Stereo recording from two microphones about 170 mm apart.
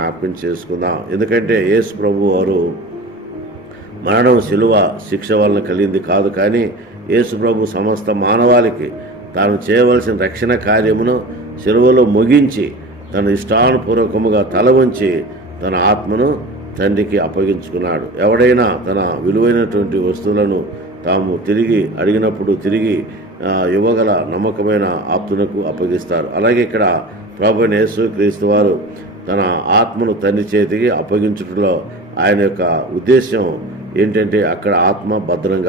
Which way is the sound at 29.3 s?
75° right (ahead or behind).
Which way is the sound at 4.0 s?
75° right (ahead or behind).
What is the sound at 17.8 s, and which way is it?
A man's voice, 75° right (ahead or behind).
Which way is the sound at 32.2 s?
65° right (ahead or behind).